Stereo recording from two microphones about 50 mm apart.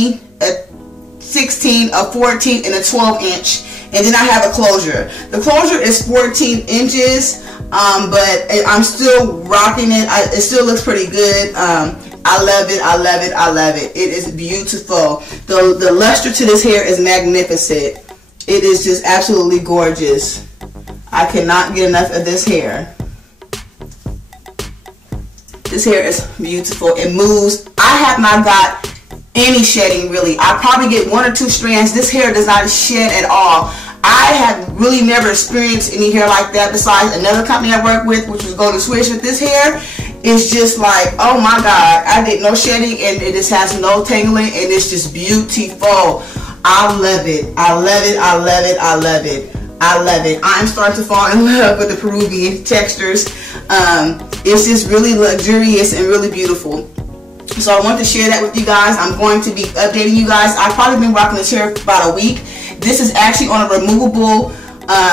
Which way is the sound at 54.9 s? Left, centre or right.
Centre.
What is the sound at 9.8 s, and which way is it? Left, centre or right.
Speech, left.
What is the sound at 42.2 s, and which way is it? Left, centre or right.
Speech, centre.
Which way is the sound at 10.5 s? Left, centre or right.
Centre.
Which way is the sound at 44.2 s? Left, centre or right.
Centre.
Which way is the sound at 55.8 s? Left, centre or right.
Centre.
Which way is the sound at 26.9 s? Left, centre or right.
Centre.